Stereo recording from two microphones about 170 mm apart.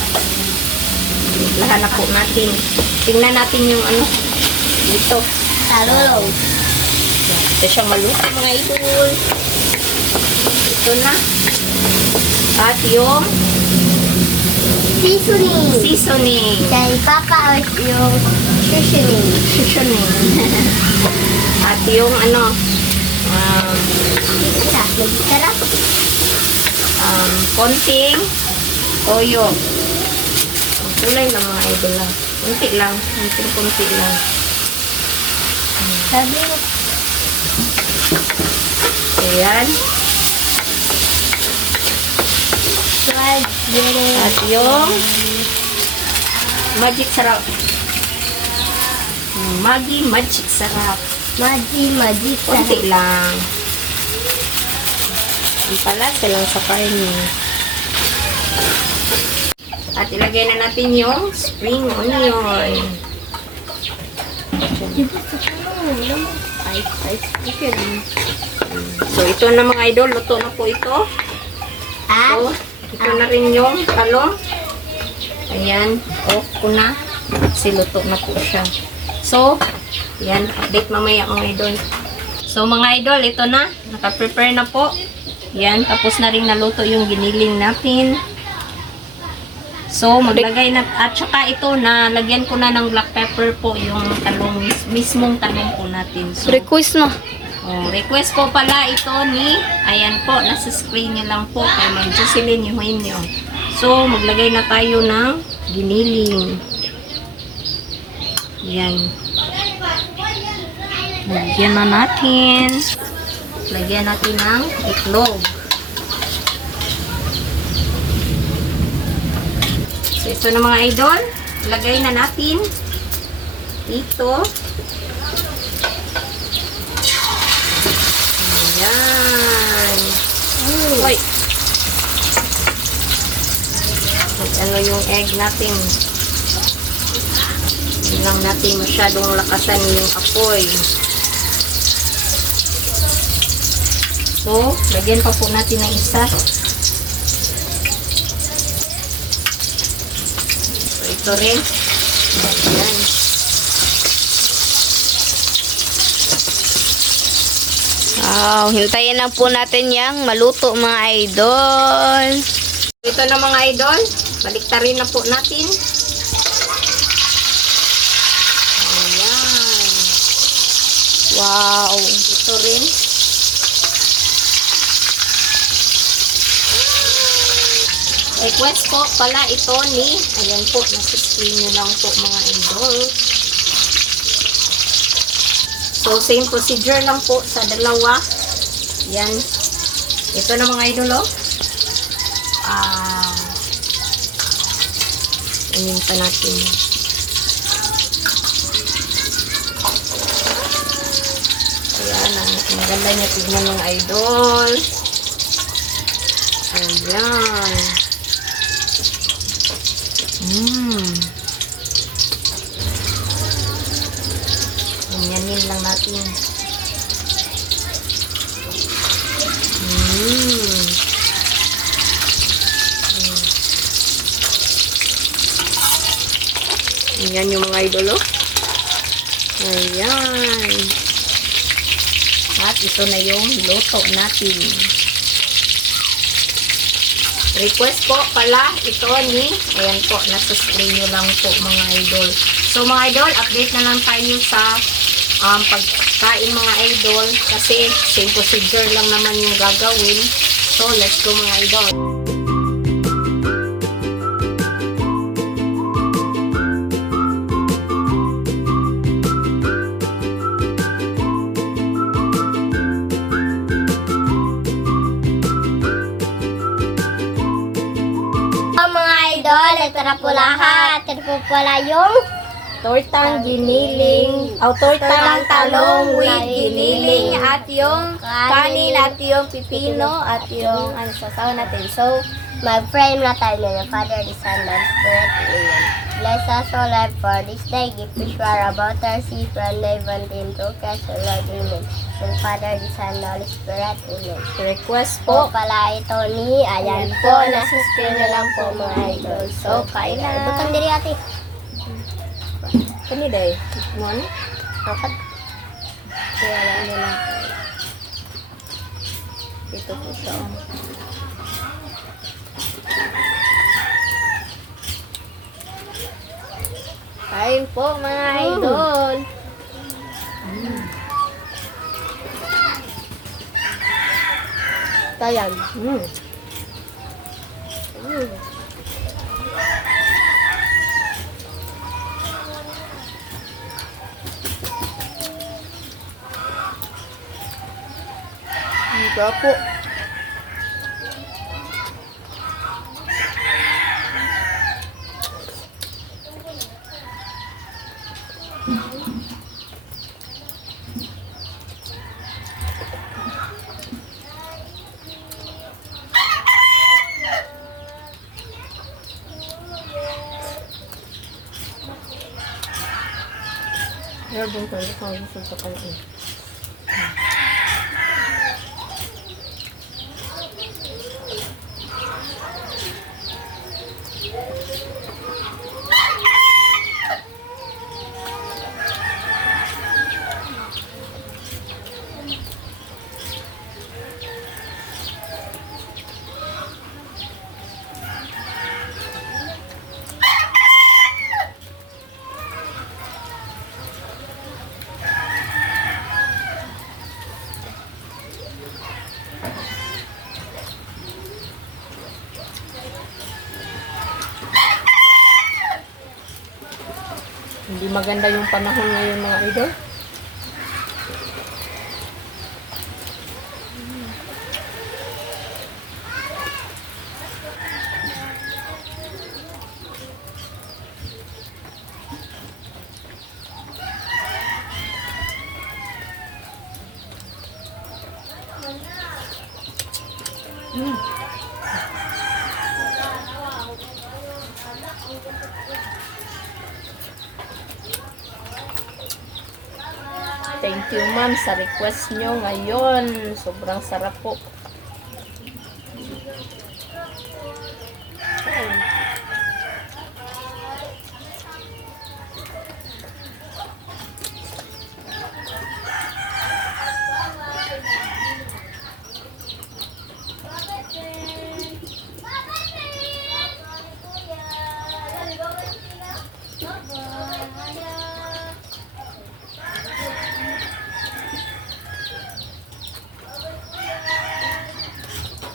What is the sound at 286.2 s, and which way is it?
Speech, centre (ahead or behind).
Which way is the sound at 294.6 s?
20° left (ahead or behind).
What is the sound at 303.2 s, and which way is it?
Speech, 20° left (ahead or behind).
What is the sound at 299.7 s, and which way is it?
Speech, 15° right (ahead or behind).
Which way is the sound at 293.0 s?
5° left (ahead or behind).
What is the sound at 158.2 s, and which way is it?
Speech, 5° left (ahead or behind).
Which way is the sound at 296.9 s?
20° right (ahead or behind).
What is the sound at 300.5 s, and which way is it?
Speech, centre (ahead or behind).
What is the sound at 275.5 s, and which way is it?
Speech, 15° right (ahead or behind).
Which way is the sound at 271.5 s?
Centre (ahead or behind).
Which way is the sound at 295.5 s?
Centre (ahead or behind).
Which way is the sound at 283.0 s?
Centre (ahead or behind).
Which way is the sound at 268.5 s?
Centre (ahead or behind).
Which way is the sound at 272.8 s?
20° left (ahead or behind).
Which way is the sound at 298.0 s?
20° right (ahead or behind).